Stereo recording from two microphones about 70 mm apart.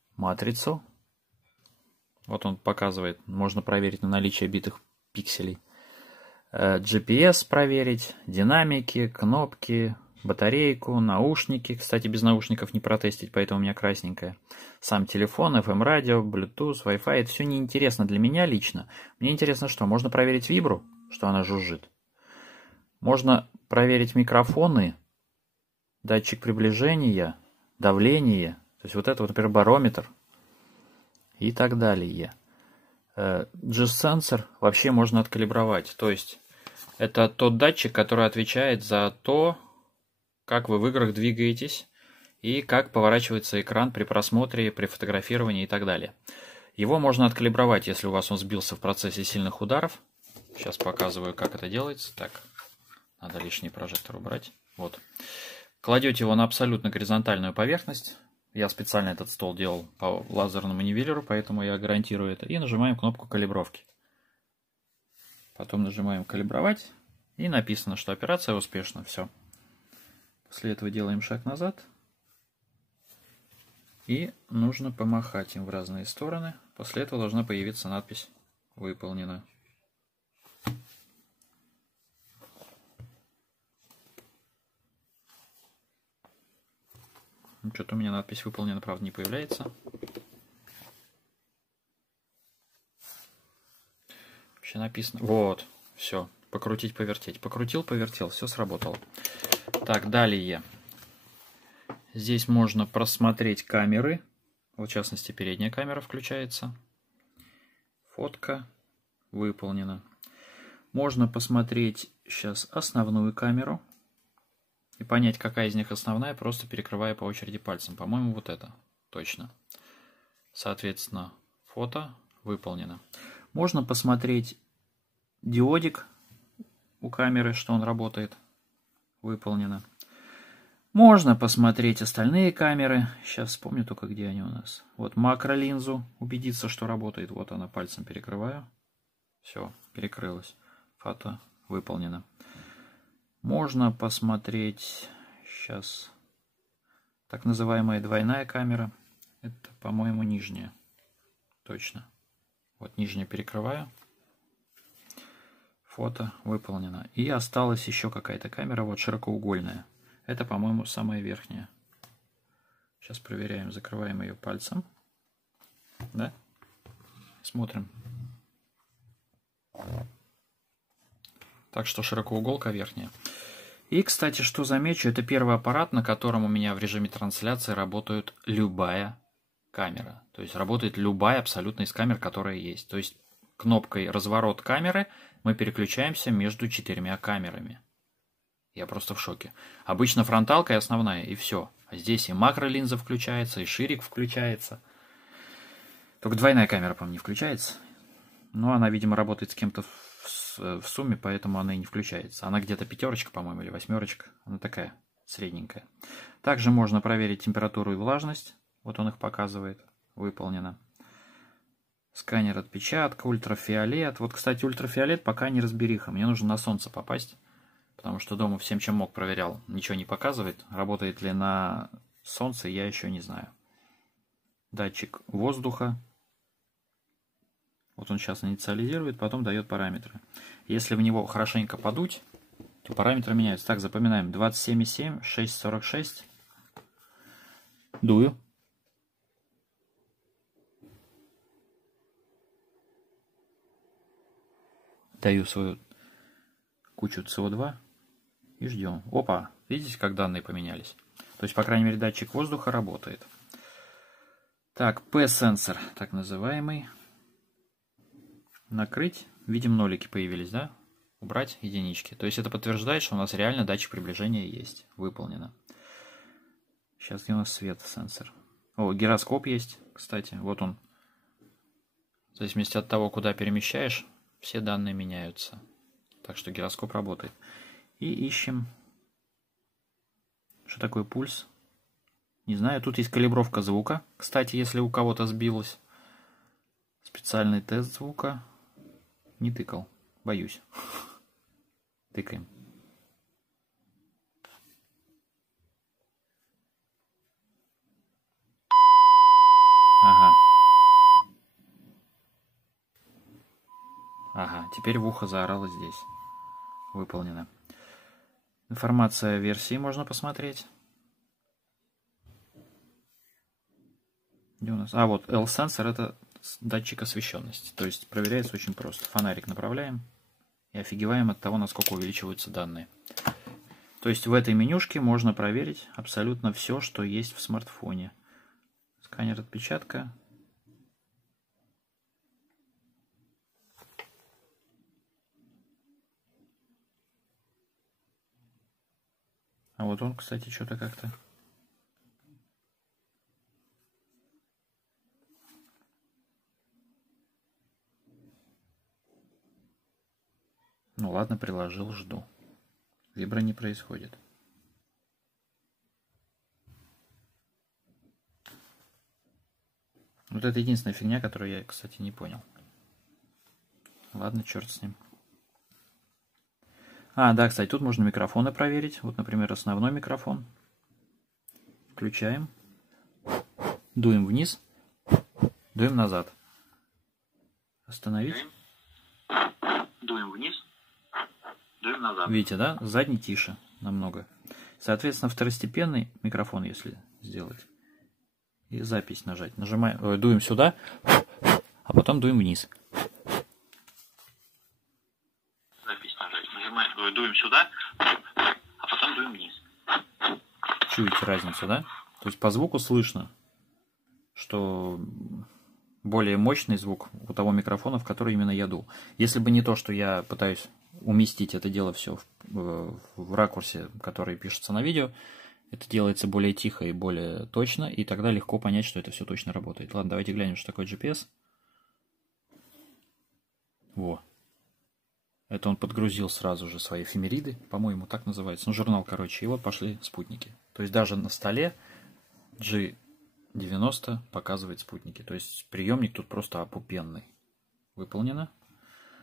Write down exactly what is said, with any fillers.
матрицу. Вот он показывает, можно проверить на наличие битых пикселей. джи пи эс проверить, динамики, кнопки, батарейку, наушники. Кстати, без наушников не протестить, поэтому у меня красненькая. Сам телефон, эф эм радио, Bluetooth, Wi-Fi. Это все неинтересно для меня лично. Мне интересно, что можно проверить вибру, что она жужжит. Можно проверить микрофоны, датчик приближения, давление. То есть вот это, вот, например, барометр и так далее. джи эс-сенсор вообще можно откалибровать. То есть это тот датчик, который отвечает за то, как вы в играх двигаетесь и как поворачивается экран при просмотре, при фотографировании и так далее. Его можно откалибровать, если у вас он сбился в процессе сильных ударов. Сейчас показываю, как это делается. Так, надо лишний прожектор убрать. Вот. Кладете его на абсолютно горизонтальную поверхность. Я специально этот стол делал по лазерному нивелиру, поэтому я гарантирую это. И нажимаем кнопку калибровки. Потом нажимаем калибровать. И написано, что операция успешна. Все. После этого делаем шаг назад. И нужно помахать им в разные стороны. После этого должна появиться надпись «Выполнено». Что-то у меня надпись «Выполнена», правда, не появляется. Вообще написано... Вот, все. Покрутить, повертеть. Покрутил, повертел, все сработало. Так, далее. Здесь можно просмотреть камеры. Вот, в частности, передняя камера включается. Фотка выполнена. Можно посмотреть сейчас основную камеру. И понять, какая из них основная, просто перекрывая по очереди пальцем. По-моему, вот это точно. Соответственно, фото выполнено. Можно посмотреть диодик у камеры, что он работает. Выполнено. Можно посмотреть остальные камеры. Сейчас вспомню только, где они у нас. Вот макролинзу. Убедиться, что работает. Вот она, пальцем перекрываю. Все, перекрылась. Фото выполнено. Можно посмотреть сейчас так называемая двойная камера. Это, по-моему, нижняя. Точно. Вот нижняя перекрываю. Фото выполнено. И осталась еще какая-то камера, вот широкоугольная. Это, по-моему, самая верхняя. Сейчас проверяем, закрываем ее пальцем. Да? Смотрим. Так что широкоуголка верхняя. И, кстати, что замечу, это первый аппарат, на котором у меня в режиме трансляции работает любая камера. То есть работает любая абсолютно из камер, которая есть. То есть кнопкой разворот камеры мы переключаемся между четырьмя камерами. Я просто в шоке. Обычно фронталка и основная, и все. А здесь и макролинза включается, и ширик включается. Только двойная камера, по-моему, не включается. Но она, видимо, работает с кем-то в сумме, поэтому она и не включается. Она где-то пятерочка, по-моему, или восьмерочка. Она такая средненькая. Также можно проверить температуру и влажность. Вот он их показывает. Выполнено. Сканер отпечатка, ультрафиолет. Вот, кстати, ультрафиолет пока не разбериха. Мне нужно на солнце попасть. Потому что дома всем, чем мог, проверял. Ничего не показывает. Работает ли на солнце, я еще не знаю. Датчик воздуха. Вот он сейчас инициализирует, потом дает параметры. Если в него хорошенько подуть, то параметры меняются. Так, запоминаем. двадцать семь и семь, шесть сорок шесть. Дую. Даю свою кучу С О два и ждем. Опа, видите, как данные поменялись? То есть, по крайней мере, датчик воздуха работает. Так, P-сенсор, так называемый. Накрыть. Видим, нолики появились, да? Убрать единички. То есть, это подтверждает, что у нас реально датчик приближения есть. Выполнено. Сейчас где у нас свет сенсор? О, гироскоп есть, кстати. Вот он. В зависимости от того, куда перемещаешь, все данные меняются. Так что гироскоп работает. И ищем. Что такое пульс? Не знаю. Тут есть калибровка звука. Кстати, если у кого-то сбилось. Специальный тест звука. Не тыкал. Боюсь. Тыкаем. Ага. Ага, теперь в ухо заорало здесь. Выполнено. Информация версии можно посмотреть. Где у нас? А, вот L-сенсор — это датчик освещенности. То есть проверяется очень просто. Фонарик направляем и офигеваем от того, насколько увеличиваются данные. То есть в этой менюшке можно проверить абсолютно все, что есть в смартфоне. Сканер отпечатка. А вот он, кстати, что-то как-то... Ну ладно, приложил, жду. Вибро не происходит. Вот это единственная фигня, которую я, кстати, не понял. Ладно, черт с ним. А, да, кстати, тут можно микрофоны проверить. Вот, например, основной микрофон. Включаем. Дуем вниз. Дуем назад. Остановить. Дуем вниз. Дуем назад. Видите, да? Задний тише намного. Соответственно, второстепенный микрофон, если сделать. И запись нажать. Нажимаем, э, дуем сюда, а потом дуем вниз. Запись нажать. Нажимаем, э, дуем сюда, а потом дуем вниз. Чуете разницу, да? То есть по звуку слышно, что более мощный звук у того микрофона, в который именно я дул. Если бы не то, что я пытаюсь уместить это дело все в, в ракурсе, который пишется на видео, это делается более тихо и более точно, и тогда легко понять, что это все точно работает. Ладно, давайте глянем, что такое джи пи эс. Во. Это он подгрузил сразу же свои эфемериды, по-моему, так называется. Ну, журнал, короче. И вот пошли спутники. То есть даже на столе джи девяносто показывает спутники. То есть приемник тут просто опупенный. Выполнено.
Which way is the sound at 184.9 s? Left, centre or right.
Centre.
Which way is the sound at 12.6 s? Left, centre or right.
Right.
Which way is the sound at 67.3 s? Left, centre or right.
Right.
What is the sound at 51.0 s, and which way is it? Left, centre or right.
Speech, centre.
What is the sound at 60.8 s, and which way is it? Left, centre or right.
Speech, centre.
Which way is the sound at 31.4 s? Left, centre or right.
Right.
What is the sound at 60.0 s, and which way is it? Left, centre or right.
Speech, centre.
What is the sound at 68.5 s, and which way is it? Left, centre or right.
Speech, right.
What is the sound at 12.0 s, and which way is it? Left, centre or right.
Speech, centre.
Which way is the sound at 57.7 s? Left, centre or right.
Right.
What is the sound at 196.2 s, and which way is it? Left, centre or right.
Speech, right.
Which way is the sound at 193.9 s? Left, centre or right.
Left.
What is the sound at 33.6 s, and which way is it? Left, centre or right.
Speech, right.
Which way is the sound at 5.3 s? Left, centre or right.
Right.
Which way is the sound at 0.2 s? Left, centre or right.
Right.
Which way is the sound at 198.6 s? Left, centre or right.
Right.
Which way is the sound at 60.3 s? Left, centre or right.
Left.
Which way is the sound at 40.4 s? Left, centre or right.
Centre.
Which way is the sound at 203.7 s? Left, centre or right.
Right.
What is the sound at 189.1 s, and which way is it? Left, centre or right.
Speech, centre.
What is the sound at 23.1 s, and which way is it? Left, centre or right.
Speech, right.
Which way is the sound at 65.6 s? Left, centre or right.
Right.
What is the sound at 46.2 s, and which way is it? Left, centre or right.
Speech, right.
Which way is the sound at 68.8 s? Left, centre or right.
Right.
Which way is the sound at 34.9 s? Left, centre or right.
Right.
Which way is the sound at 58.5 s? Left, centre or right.
Right.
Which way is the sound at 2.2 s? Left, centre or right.
Right.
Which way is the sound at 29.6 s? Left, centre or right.
Right.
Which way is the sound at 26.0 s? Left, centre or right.
Right.